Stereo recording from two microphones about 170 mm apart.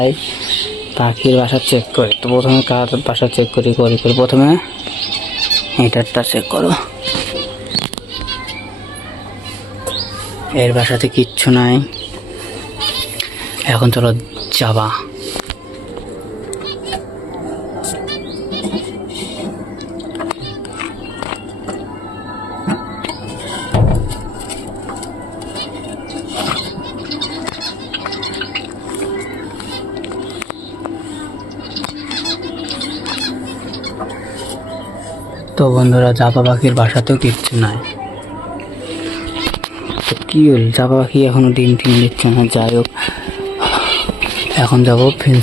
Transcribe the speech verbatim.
পাখির বাসা চেক করি। তো প্রথমে কার বাসা চেক করি করি করি প্রথমে এটারটা চেক করো। এর বাসাতে কিচ্ছু নাই। এখন চলো যাবা। তো বন্ধুরা জাপা পাখির বাসাতেও কিচ্ছু নাই। তো কি হল, জাপা পাখি এখনো ডিম টিম দিচ্ছে না। যাই হোক, এখন যাবো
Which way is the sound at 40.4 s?
15° left (ahead or behind).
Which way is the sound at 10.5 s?
5° left (ahead or behind).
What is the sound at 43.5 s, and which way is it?
Music, 30° left (ahead or behind).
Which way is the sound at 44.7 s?
20° left (ahead or behind).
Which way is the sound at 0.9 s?
35° left (ahead or behind).